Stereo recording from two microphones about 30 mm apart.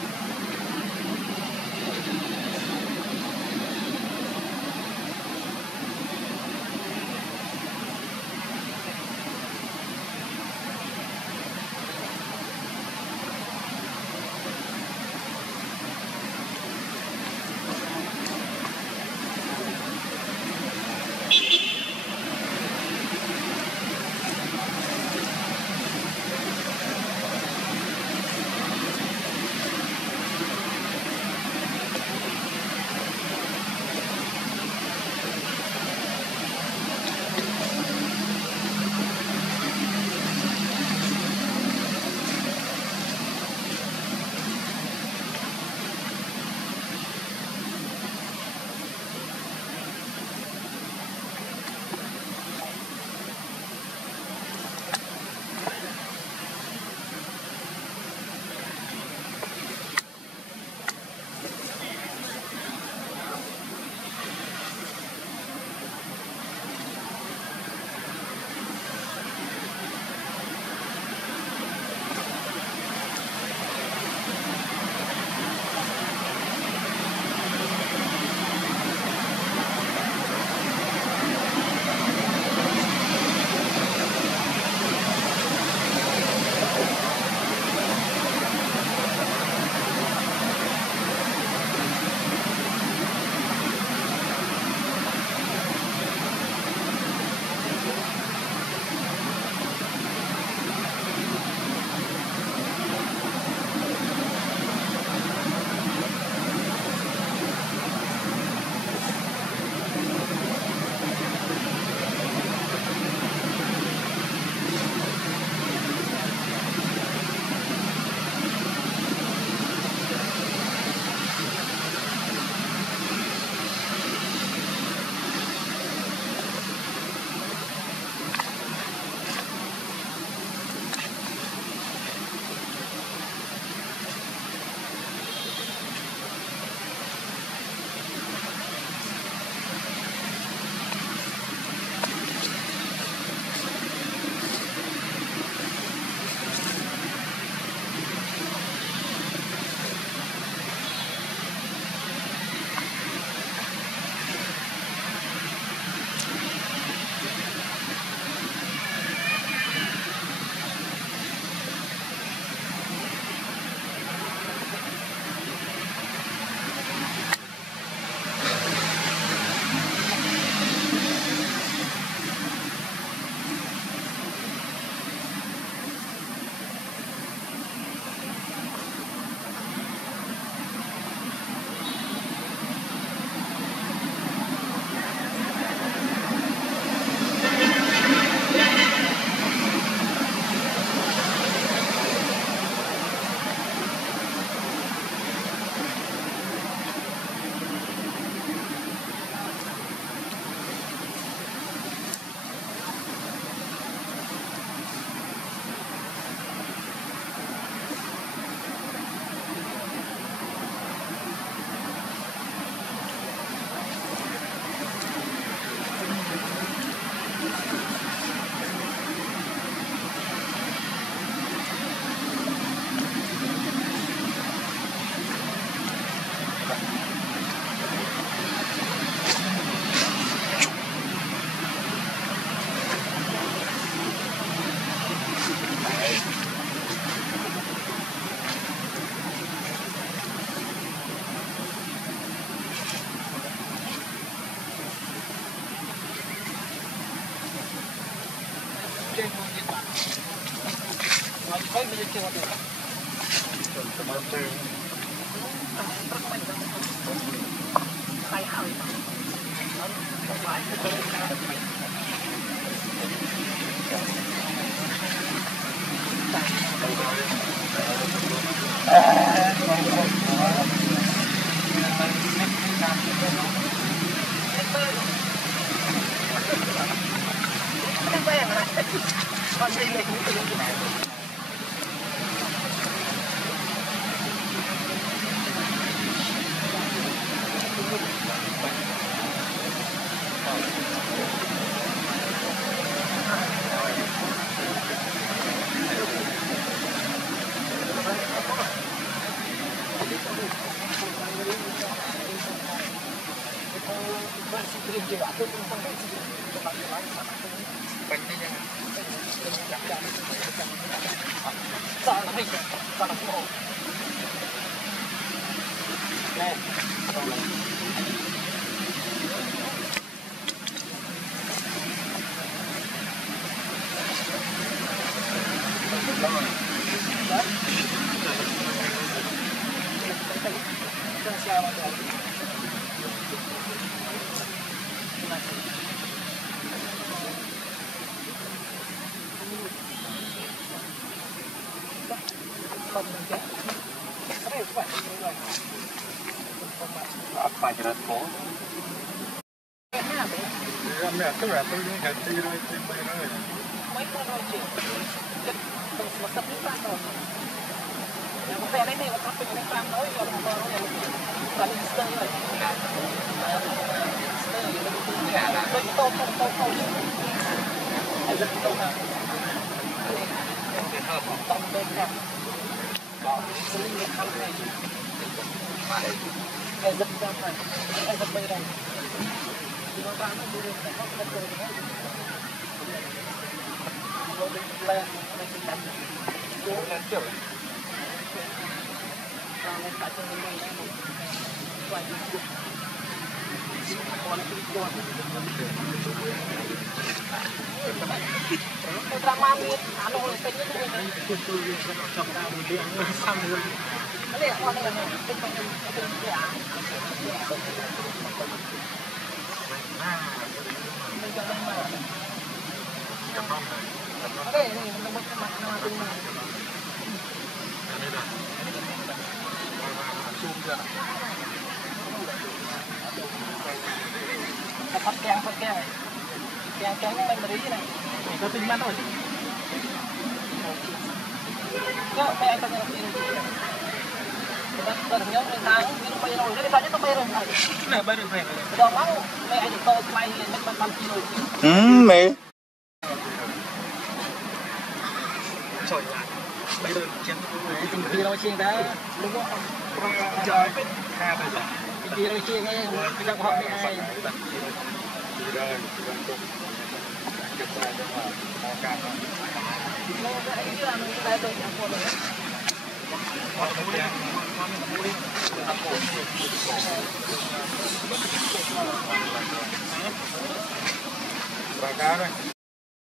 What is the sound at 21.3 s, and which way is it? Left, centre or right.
Vehicle, right.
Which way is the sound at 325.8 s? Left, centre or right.
Centre.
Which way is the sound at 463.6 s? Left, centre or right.
Centre.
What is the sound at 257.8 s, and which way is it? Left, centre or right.
Vehicle, centre.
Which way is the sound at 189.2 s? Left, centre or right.
Centre.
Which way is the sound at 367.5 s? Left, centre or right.
Centre.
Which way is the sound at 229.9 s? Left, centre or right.
Centre.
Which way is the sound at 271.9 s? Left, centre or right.
Centre.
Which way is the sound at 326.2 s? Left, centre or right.
Centre.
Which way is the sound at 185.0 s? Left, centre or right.
Centre.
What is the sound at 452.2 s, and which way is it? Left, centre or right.
Speech, right.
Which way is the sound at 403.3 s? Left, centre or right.
Centre.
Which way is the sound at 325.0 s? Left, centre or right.
Centre.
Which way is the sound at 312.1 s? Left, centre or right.
Right.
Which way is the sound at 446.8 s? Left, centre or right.
Centre.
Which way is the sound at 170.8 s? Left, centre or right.
Centre.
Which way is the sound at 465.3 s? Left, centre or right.
Right.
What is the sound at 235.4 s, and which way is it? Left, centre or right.
Boat, centre.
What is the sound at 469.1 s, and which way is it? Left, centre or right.
Speech, centre.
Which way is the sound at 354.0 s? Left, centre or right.
Centre.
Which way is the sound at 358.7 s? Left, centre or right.
Centre.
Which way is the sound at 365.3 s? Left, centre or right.
Centre.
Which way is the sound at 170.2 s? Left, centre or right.
Centre.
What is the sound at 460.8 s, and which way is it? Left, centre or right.
Speech, right.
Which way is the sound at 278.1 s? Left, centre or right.
Centre.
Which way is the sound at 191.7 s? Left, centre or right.
Right.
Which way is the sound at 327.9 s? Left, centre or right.
Centre.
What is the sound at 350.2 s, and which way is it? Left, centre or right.
Waterfall, centre.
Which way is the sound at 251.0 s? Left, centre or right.
Right.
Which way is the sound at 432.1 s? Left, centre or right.
Centre.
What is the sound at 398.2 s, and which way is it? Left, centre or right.
Speech, centre.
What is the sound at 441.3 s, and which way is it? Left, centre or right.
Speech, centre.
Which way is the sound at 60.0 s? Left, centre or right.
Right.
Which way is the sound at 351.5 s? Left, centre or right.
Centre.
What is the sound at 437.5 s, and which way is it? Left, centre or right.
Speech, right.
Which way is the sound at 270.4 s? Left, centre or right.
Centre.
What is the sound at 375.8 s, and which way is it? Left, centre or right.
Speech, centre.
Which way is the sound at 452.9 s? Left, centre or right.
Centre.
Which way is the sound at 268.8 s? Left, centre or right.
Centre.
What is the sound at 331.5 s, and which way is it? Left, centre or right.
Speech, centre.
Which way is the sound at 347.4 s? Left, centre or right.
Centre.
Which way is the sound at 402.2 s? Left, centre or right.
Centre.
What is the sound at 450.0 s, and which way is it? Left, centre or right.
Vehicle, centre.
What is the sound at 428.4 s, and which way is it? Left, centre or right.
Speech, centre.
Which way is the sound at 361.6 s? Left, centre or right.
Centre.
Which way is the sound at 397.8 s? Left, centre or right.
Centre.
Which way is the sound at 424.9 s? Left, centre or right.
Centre.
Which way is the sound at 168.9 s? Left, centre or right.
Centre.